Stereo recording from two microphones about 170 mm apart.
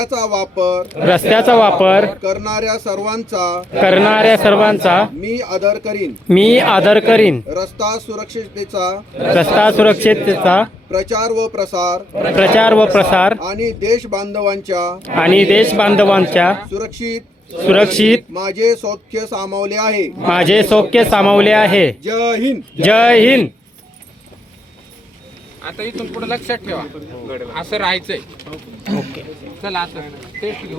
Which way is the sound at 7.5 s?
20° right (ahead or behind).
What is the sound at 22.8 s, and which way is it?
Speech, 5° left (ahead or behind).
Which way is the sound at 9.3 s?
10° left (ahead or behind).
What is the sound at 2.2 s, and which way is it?
Speech, 20° right (ahead or behind).